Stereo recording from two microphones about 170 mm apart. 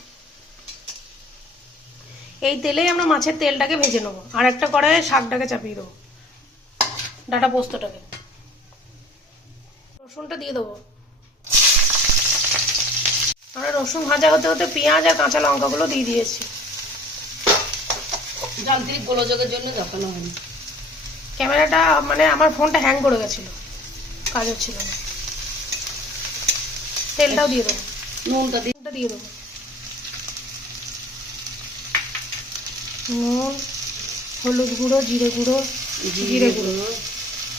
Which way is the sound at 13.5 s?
5° left (ahead or behind).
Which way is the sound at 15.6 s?
15° left (ahead or behind).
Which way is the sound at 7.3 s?
5° right (ahead or behind).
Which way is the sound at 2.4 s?
Centre (ahead or behind).